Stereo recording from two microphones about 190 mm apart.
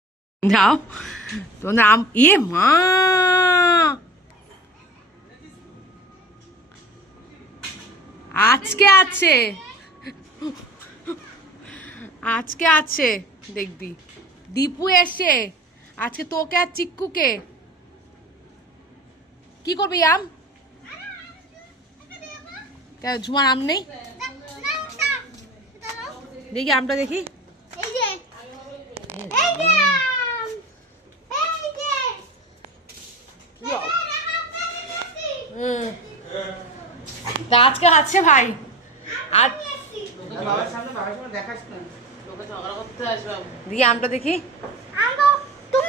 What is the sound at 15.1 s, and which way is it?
A woman's voice, 45° left (ahead or behind).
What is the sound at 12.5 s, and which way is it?
A woman's voice, 50° left (ahead or behind).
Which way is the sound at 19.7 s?
15° left (ahead or behind).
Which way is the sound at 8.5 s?
55° left (ahead or behind).